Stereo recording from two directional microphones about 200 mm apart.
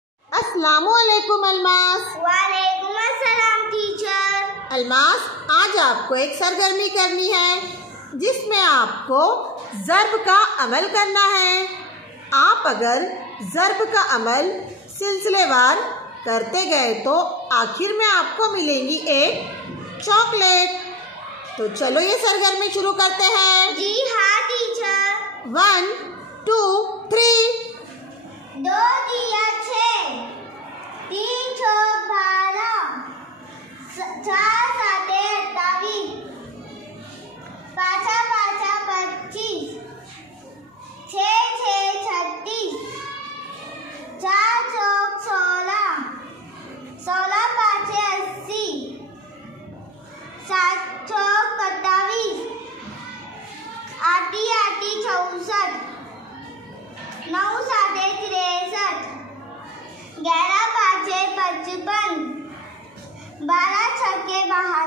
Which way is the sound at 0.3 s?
15° left (ahead or behind).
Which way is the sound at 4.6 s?
20° left (ahead or behind).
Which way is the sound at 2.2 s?
Centre (ahead or behind).